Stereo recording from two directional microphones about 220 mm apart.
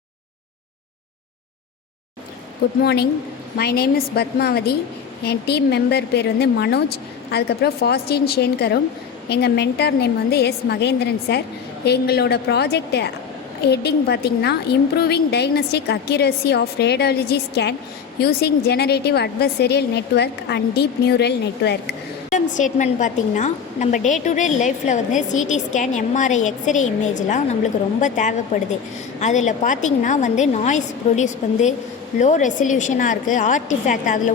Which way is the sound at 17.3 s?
50° left (ahead or behind).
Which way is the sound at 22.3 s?
35° left (ahead or behind).